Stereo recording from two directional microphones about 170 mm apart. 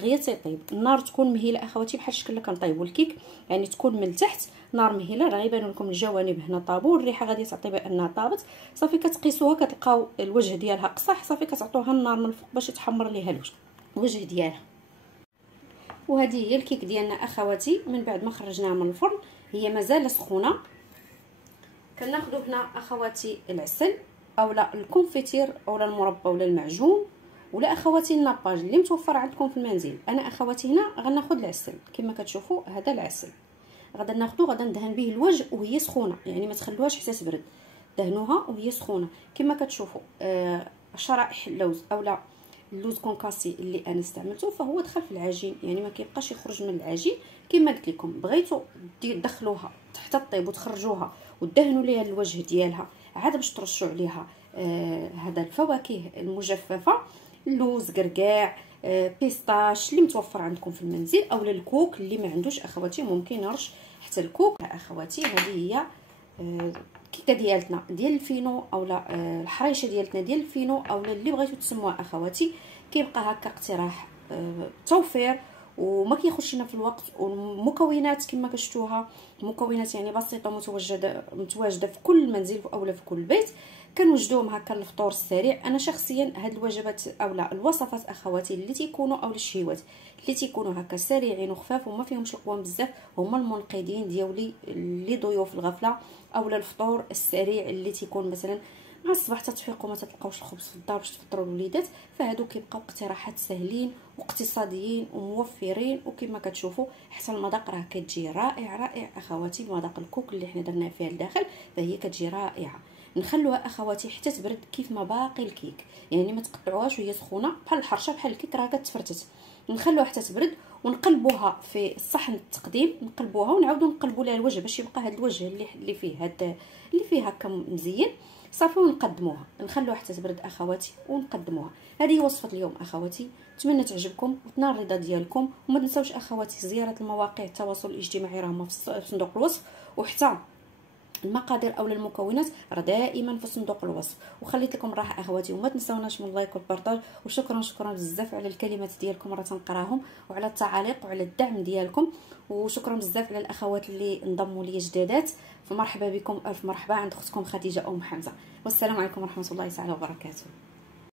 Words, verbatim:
غير تيطيب. النار تكون مهيله اخواتي بحال الشكل اللي كنطيبوا الكيك، يعني تكون من التحت نار مهيله، راه غيبان لكم الجوانب هنا طابو، الريحه غادي تعطي بانها طابت. صافي كتقيسوها كتلقاو الوجه ديالها قصح، صافي كتعطوها النار من الفوق باش يتحمر ليها الوجه الوجه ديالها. وهذه هي الكيك ديالنا اخواتي من بعد ما خرجناها من الفرن، هي مازال سخونه. كناخذوا هنا اخواتي العسل اولا الكونفيتير اولا المربى ولا المعجون ولا اخواتي الناباج اللي متوفر عندكم في المنزل. انا اخواتي هنا غناخذ العسل كما كتشوفوا، هذا العسل غادا ناخذو غادا ندهن به الوجه وهي سخونه، يعني ما تخلوهاش حتى تبرد، دهنوها وهي سخونه كما كتشوفوا. آه شرائح اللوز اولا اللوز كونكاسي اللي انا استعملته فهو دخل في العجين، يعني ما كيبقاش يخرج من العجين. كما قلت لكم بغيتوا تدخلوها تحت الطيب وتخرجوها وتدهنوا ليها الوجه ديالها عاد باش ترشوا عليها آه هذا الفواكه المجففه، اللوز قرقاع آه بيستاش اللي متوفر عندكم في المنزل، اولا الكوك اللي ما عندوش اخواتي ممكن يرش حتى الكوك. اخواتي هذه هي آه الكيكه ديالتنا ديال الفينو اولا آه الحريشه ديالتنا ديال الفينو اولا اللي بغيتو تسموها اخواتي. كيبقى هكا اقتراح آه توفير وما كيخش لنا في الوقت، والمكونات كما كشفتوها مكونات يعني بسيطه متواجده متواجده في كل منزل اولا في كل بيت، كنوجدوهم هكا للفطور السريع. انا شخصيا هاد الوجبات اولا الوصفات اخواتي اللي تيكونوا اولا الشهيوات اللي تيكونوا هكا سريعين وخفاف وما فيهمش القوام بزاف هما المنقذين ديالي اللي ضيوف الغفله اولا الفطور السريع اللي تيكون مثلا مع الصباح تتفيقوا ما تلقاوش الخبز في الدار باش تفطروا الوليدات، فهادو كيبقاو اقتراحات سهلين واقتصاديين وموفرين. وكما كتشوفوا حتى المذاق راه كتجي رائع رائع اخواتي. مذاق الكوك اللي حنا درناه فيها لداخل فهي كتجي رائعه. نخلوها اخواتي حتى تبرد كيف ما باقي الكيك، يعني ما تقطعوهاش وهي سخونه بحال الحرشه بحال الكيك راه كتفرتت. نخلوها حتى تبرد ونقلبوها في الصحن التقديم، نقلبوها ونعاودوا نقلبوا لها الوجه باش يبقى هذا الوجه اللي اللي فيه هذا اللي فيه هكا مزيان. صافي ونقدموها، نخلوها حتى تبرد اخواتي ونقدموها. هذه هي وصفه اليوم اخواتي، نتمنى تعجبكم وتنال الرضا ديالكم. وما تنساوش اخواتي زياره المواقع التواصل الاجتماعي راهما في صندوق الوصف، وحتى المقادير اولا المكونات راه دائما في صندوق الوصف. وخليت لكم راحه اخواتي، وما تنساوناش من اللايك والبارطاج. وشكرا شكرا بزاف على الكلمات ديالكم راه تنقراهم، وعلى التعاليق وعلى الدعم ديالكم. وشكرا بزاف على الاخوات اللي انضموا لي جدادات، فمرحبا بكم، الف مرحبا عند اختكم خديجه ام حمزه. والسلام عليكم ورحمه الله تعالى وبركاته.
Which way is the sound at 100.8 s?
30° right (ahead or behind).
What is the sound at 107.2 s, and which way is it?
A woman's voice, 30° right (ahead or behind).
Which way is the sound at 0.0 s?
30° right (ahead or behind).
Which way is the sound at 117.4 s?
30° right (ahead or behind).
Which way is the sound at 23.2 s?
35° right (ahead or behind).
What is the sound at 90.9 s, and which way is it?
A woman's voice, 30° right (ahead or behind).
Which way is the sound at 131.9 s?
30° right (ahead or behind).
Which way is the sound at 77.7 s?
30° right (ahead or behind).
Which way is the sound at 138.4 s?
30° right (ahead or behind).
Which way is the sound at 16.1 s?
35° right (ahead or behind).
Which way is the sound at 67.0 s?
30° right (ahead or behind).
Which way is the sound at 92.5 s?
30° right (ahead or behind).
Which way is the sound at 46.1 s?
30° right (ahead or behind).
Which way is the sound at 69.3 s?
30° right (ahead or behind).